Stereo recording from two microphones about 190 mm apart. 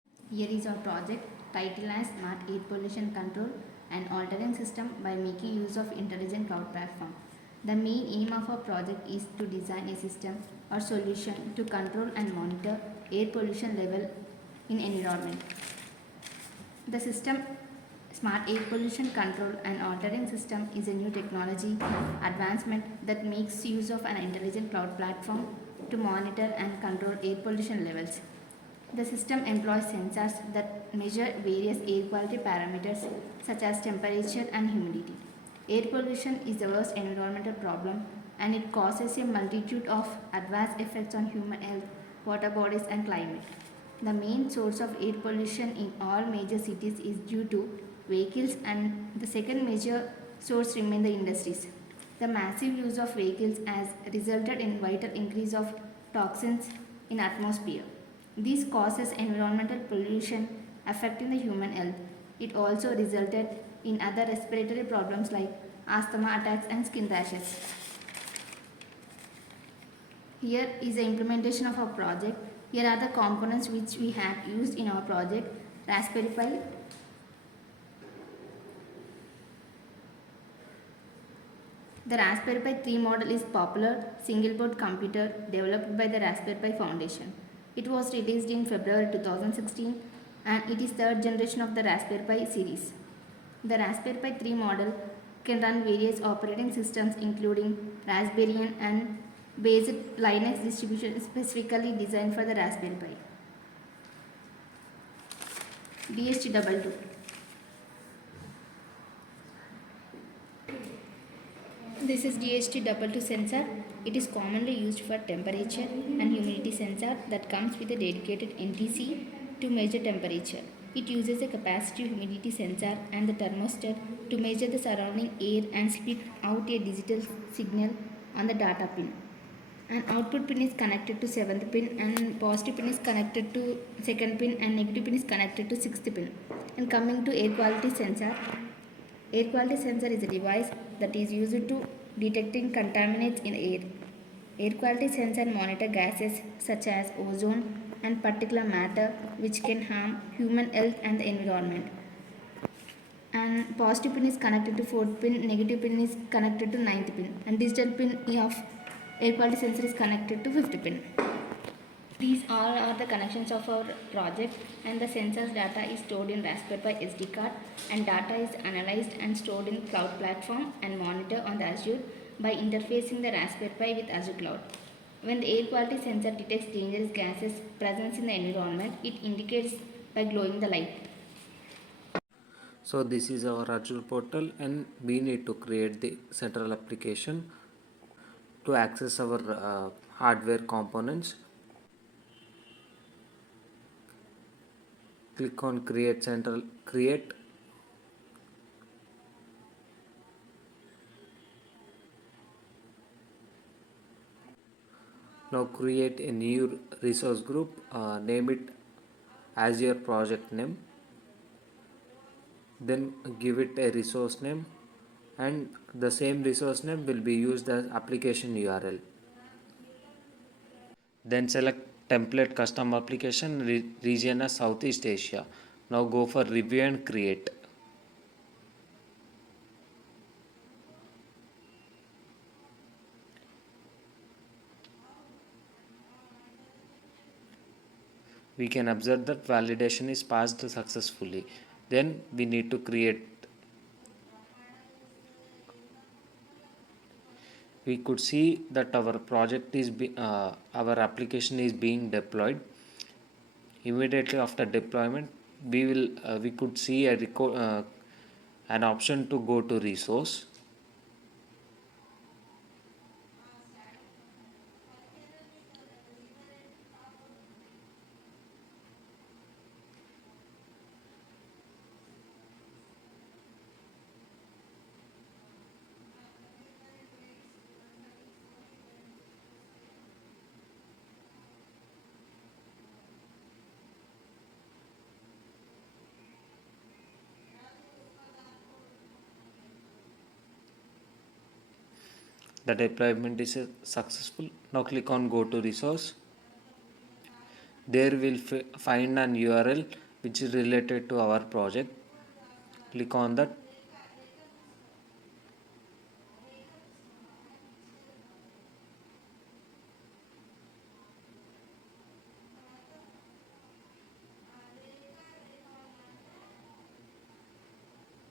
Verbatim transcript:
Here is our project titled as Smart Air Pollution Control and Altering System by Making Use of Intelligent Cloud Platform. The main aim of our project is to design a system or solution to control and monitor air pollution level in environment. The system Smart Air Pollution Control and Altering System is a new technology advancement that makes use of an intelligent cloud platform to monitor and control air pollution levels. The system employs sensors that measure various air quality parameters such as temperature and humidity. Air pollution is the worst environmental problem and it causes a multitude of adverse effects on human health, water bodies and climate. The main source of air pollution in all major cities is due to vehicles, and the second major source remain the industries. The massive use of vehicles has resulted in vital increase of toxins in atmosphere. This causes environmental pollution affecting the human health. It also resulted in other respiratory problems like asthma attacks and skin rashes. Here is the implementation of our project. Here are the components which we have used in our project: Raspberry Pi, the Raspberry Pi three model is popular single board computer developed by the Raspberry Pi Foundation. It was released in February two thousand sixteen and it is third generation of the Raspberry Pi series. The Raspberry Pi three model can run various operating systems including Raspberry and based Linux distribution specifically designed for the Raspberry Pi. D S T two two. This is D S T two two sensor. It is commonly used for temperature and humidity sensor that comes with a dedicated N T C to measure temperature. It uses a capacitive humidity sensor and the thermostat to measure the surrounding air and spit out a digital signal on the data pin. An output pin is connected to seventh pin and positive pin is connected to second pin and negative pin is connected to sixth pin. And coming to air quality sensor, air quality sensor is a device that is used to detecting contaminants in air. Air quality sensor monitor gases such as ozone and particulate matter which can harm human health and the environment. And positive pin is connected to fourth pin, negative pin is connected to ninth pin, and digital pin of air quality sensor is connected to fifth pin. These all are the connections of our project, and the sensors data is stored in Raspberry Pi S D card, and data is analyzed and stored in cloud platform and monitored on the Azure by interfacing the Raspberry Pi with Azure Cloud. When the air quality sensor detects dangerous gases presence in the environment, it indicates by glowing the light. So this is our Azure portal, and we need to create the central application to access our uh, hardware components. Click on create central create. Now create a new resource group, uh, name it as your project name, then give it a resource name, and the same resource name will be used as application U R L. Then select template custom application re region as Southeast Asia. Now go for review and create. We can observe that validation is passed successfully. Then we need to create. We could see that our project is be, uh, our application is being deployed. Immediately after deployment, we will uh, we could see a record, uh, an option to go to resource. The deployment is successful. Now click on go to resource. There we'll find an U R L which is related to our project. Click on that.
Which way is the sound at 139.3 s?
55° left (ahead or behind).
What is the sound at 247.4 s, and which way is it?
Speech, centre (ahead or behind).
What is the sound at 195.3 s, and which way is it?
Speech, 10° right (ahead or behind).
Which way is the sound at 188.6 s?
10° right (ahead or behind).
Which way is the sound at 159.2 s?
60° left (ahead or behind).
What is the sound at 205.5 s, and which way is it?
Speech, 10° right (ahead or behind).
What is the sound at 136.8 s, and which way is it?
A woman's voice, 55° left (ahead or behind).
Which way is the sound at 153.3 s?
65° left (ahead or behind).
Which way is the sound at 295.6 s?
5° left (ahead or behind).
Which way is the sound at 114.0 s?
45° left (ahead or behind).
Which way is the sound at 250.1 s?
Centre (ahead or behind).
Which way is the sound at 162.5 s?
55° left (ahead or behind).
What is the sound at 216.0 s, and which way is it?
Speech, 10° right (ahead or behind).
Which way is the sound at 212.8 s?
15° right (ahead or behind).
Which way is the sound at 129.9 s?
55° left (ahead or behind).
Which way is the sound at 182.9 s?
5° right (ahead or behind).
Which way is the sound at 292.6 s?
Centre (ahead or behind).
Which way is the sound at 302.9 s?
Centre (ahead or behind).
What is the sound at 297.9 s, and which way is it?
Speech, centre (ahead or behind).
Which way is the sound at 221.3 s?
Centre (ahead or behind).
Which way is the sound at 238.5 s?
Centre (ahead or behind).